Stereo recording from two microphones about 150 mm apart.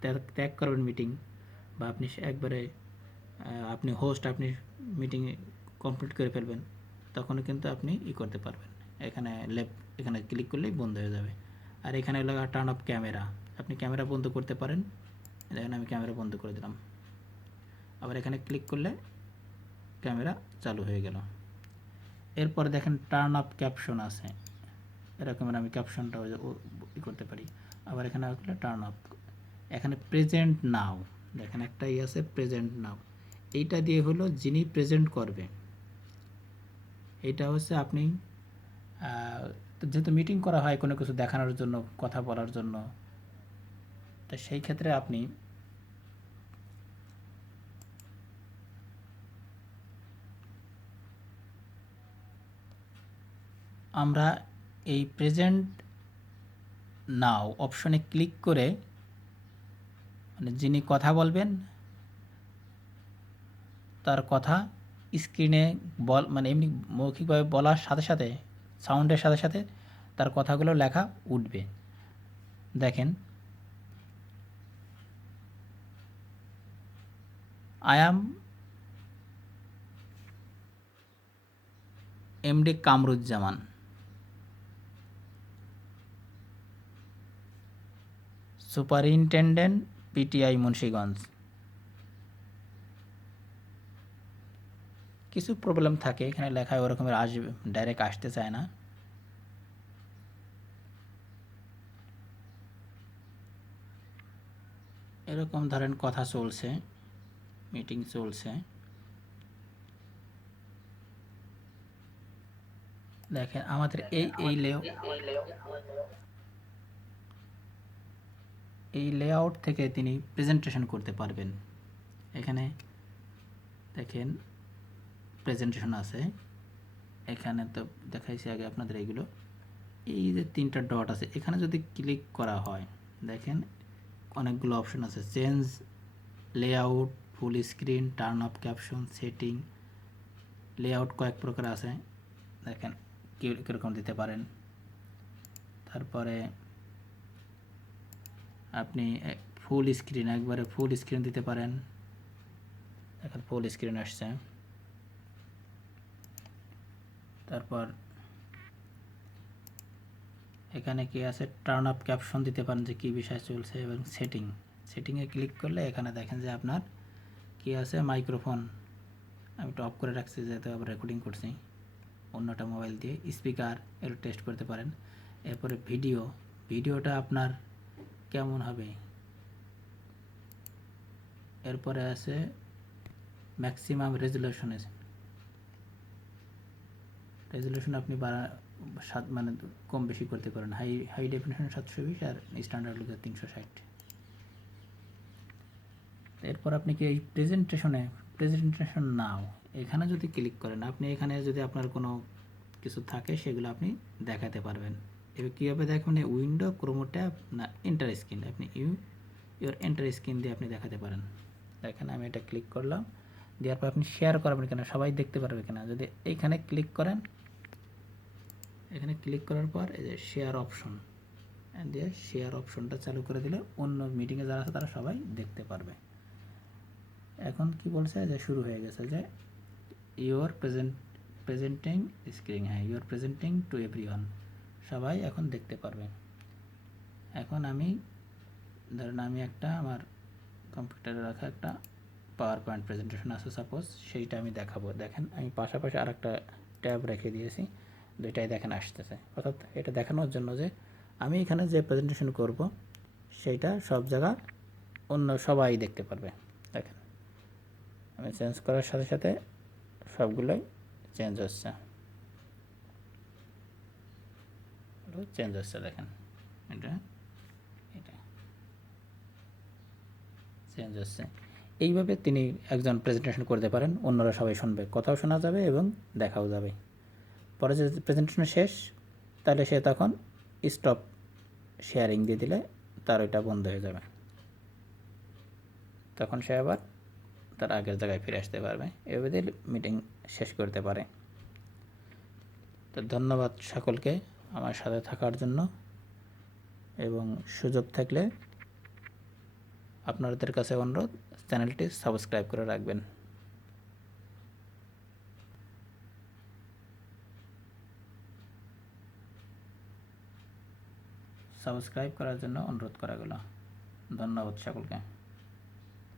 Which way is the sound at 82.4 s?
Centre (ahead or behind).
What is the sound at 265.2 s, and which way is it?
Speech, 10° right (ahead or behind).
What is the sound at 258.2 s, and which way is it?
Speech, 15° right (ahead or behind).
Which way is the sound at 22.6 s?
5° right (ahead or behind).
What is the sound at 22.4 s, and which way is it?
Speech, centre (ahead or behind).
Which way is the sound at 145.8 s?
5° right (ahead or behind).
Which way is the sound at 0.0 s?
5° right (ahead or behind).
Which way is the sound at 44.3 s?
Centre (ahead or behind).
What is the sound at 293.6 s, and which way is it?
Speech, centre (ahead or behind).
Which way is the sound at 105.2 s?
5° left (ahead or behind).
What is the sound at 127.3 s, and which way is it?
Speech, centre (ahead or behind).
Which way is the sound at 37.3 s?
Centre (ahead or behind).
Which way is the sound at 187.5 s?
15° right (ahead or behind).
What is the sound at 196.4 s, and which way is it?
Speech, 15° right (ahead or behind).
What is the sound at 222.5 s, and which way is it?
Speech, 10° right (ahead or behind).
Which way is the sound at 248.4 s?
10° right (ahead or behind).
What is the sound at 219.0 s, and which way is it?
Speech, 10° right (ahead or behind).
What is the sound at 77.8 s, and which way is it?
Speech, centre (ahead or behind).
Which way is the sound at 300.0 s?
Centre (ahead or behind).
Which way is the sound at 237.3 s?
Centre (ahead or behind).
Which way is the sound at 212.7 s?
15° right (ahead or behind).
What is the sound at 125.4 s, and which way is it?
Speech, centre (ahead or behind).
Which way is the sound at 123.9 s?
5° left (ahead or behind).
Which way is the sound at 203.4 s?
5° right (ahead or behind).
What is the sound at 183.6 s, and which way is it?
Speech, 5° right (ahead or behind).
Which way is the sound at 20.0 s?
Centre (ahead or behind).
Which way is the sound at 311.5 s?
10° left (ahead or behind).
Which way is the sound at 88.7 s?
Centre (ahead or behind).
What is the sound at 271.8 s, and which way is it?
Speech, 10° right (ahead or behind).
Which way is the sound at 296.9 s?
20° right (ahead or behind).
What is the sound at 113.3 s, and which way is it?
Speech, 5° left (ahead or behind).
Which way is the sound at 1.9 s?
5° right (ahead or behind).